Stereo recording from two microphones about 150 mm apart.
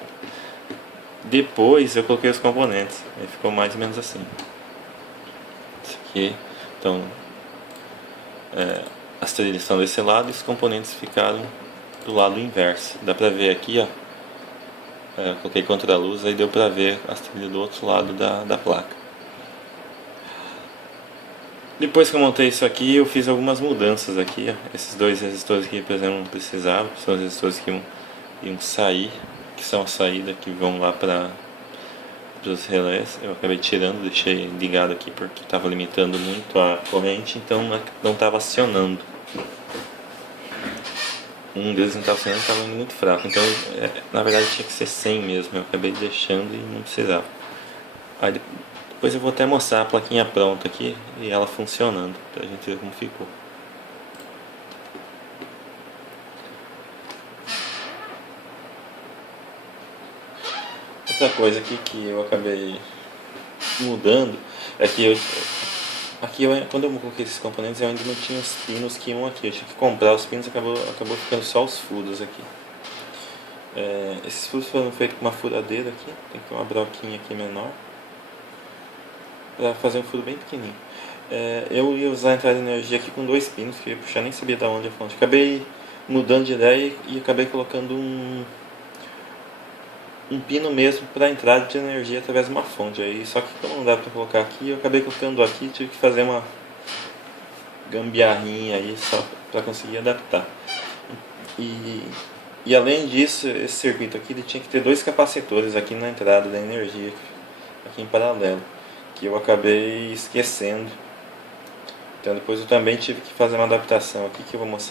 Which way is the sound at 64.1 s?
40° right (ahead or behind).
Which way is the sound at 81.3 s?
40° right (ahead or behind).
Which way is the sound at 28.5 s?
45° right (ahead or behind).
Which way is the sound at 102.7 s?
40° right (ahead or behind).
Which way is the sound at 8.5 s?
55° right (ahead or behind).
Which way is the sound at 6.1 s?
45° right (ahead or behind).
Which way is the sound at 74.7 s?
40° right (ahead or behind).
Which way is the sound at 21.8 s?
55° right (ahead or behind).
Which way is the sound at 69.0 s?
40° right (ahead or behind).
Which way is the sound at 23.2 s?
55° right (ahead or behind).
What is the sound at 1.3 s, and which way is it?
Speech, 55° right (ahead or behind).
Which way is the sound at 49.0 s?
45° right (ahead or behind).